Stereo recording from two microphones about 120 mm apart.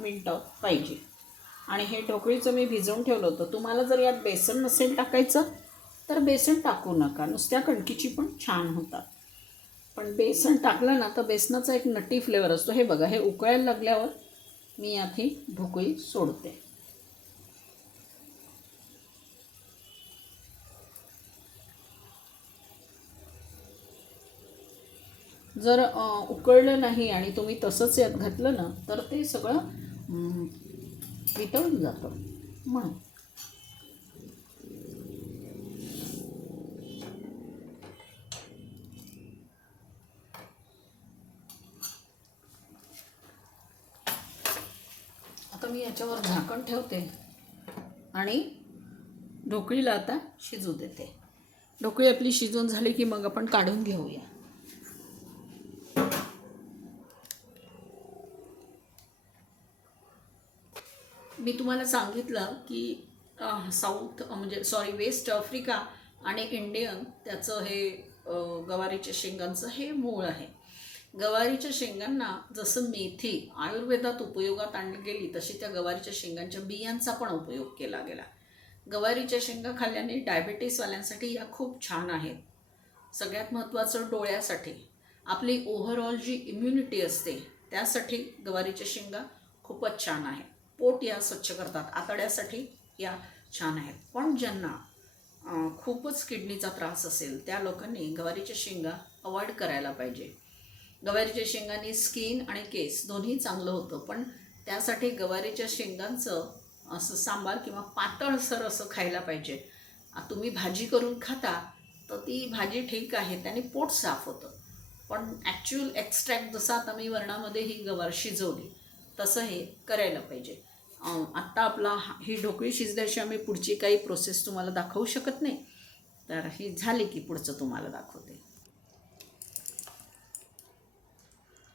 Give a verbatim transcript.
मिनटं पाहिजे. आणि हे ढोकळीचं मी भिजवून ठेवलं होतं. तुम्हाला जर यात बेसन नसेल टाकायचं तर बेसन टाकू नका, नुसत्या कणकीची पण छान होतात. पण बेसन टाकलं ना तर बेसनाचा एक नटी फ्लेवर असतो. हे बघा, हे उकळायला लागल्यावर मी यात ही ढोकळी सोडते. जर उकळलं नाही आणि तुम्ही तसंच यात घातलं ना तर ते सगळं वितळून जातं. म्हणून आता मी याच्यावर झाकण ठेवते आणि ढोकळीला आता शिजू देते. ढोकळी आपली शिजून झाली की मग आपण काढून घेऊया. मी तुम्हाला सांगितलं की साऊथ म्हणजे सॉरी वेस्ट आफ्रिका आणि इंडियन त्याचं हे गवारीच्या शेंगांचं हे मूळ आहे. गवारीच्या शेंगांना जसं मेथी आयुर्वेदात उपयोगात आणली गेली तशी त्या गवारीच्या शेंगांच्या बियांचा पण उपयोग केला गेला. गवारीच्या शेंगा खाल्ल्याने डायबिटीसवाल्यांसाठी या खूप छान आहेत. सगळ्यात महत्त्वाचं डोळ्यासाठी, आपली ओव्हरऑल जी इम्युनिटी असते त्यासाठी गवारीच्या शेंगा खूपच छान आहेत. पोट या स्वच्छ करतात, आतड्यासाठी या छान आहेत. पण ज्यांना खूपच किडनीचा त्रास असेल त्या लोकांनी गवारीच्या शेंगा अवॉइड करायला पाहिजे. गवारीच्या शेंगांनी स्किन आणि केस दोन्ही चांगलं होतं, पण त्यासाठी गवारीच्या शेंगांचं असं सांबार किंवा पातळसर असं खायला पाहिजे. तुम्ही भाजी करून खाता तर ती भाजी ठीक आहे, त्याने पोट साफ होतं. पण ॲक्च्युअल एक्स्ट्रॅक्ट जसं आता मी वरणामध्ये ही गवार शिजवली तसं हे करायला पाहिजे. आत्ता आपला ही ढोकळी शिजल्याशिवाय मी पुढची काही प्रोसेस तुम्हाला दाखवू शकत नाही, तर ही झाली की पुढचं तुम्हाला दाखवते.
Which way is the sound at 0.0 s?
20° left (ahead or behind).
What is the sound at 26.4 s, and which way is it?
A woman's voice, 30° left (ahead or behind).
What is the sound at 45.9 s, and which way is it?
Speech, 35° left (ahead or behind).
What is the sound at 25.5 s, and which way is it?
Speech, 45° left (ahead or behind).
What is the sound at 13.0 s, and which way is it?
Speech, 40° left (ahead or behind).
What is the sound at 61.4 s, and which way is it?
A woman's voice, 5° left (ahead or behind).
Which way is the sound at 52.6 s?
20° right (ahead or behind).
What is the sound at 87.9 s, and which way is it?
A woman's voice, centre (ahead or behind).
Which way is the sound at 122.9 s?
5° left (ahead or behind).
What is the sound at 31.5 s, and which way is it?
Speech, 45° left (ahead or behind).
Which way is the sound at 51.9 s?
35° right (ahead or behind).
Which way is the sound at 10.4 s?
20° left (ahead or behind).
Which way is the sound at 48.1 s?
25° left (ahead or behind).